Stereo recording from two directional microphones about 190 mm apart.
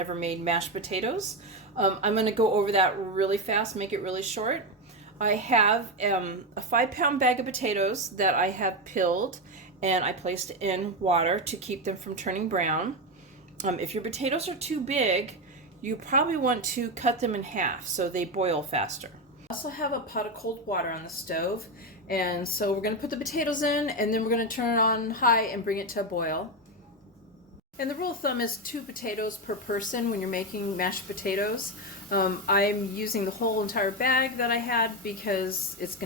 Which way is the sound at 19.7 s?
50° left (ahead or behind).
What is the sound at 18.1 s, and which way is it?
Speech, 40° right (ahead or behind).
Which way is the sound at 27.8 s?
50° left (ahead or behind).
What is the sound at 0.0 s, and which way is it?
A woman's voice, 35° right (ahead or behind).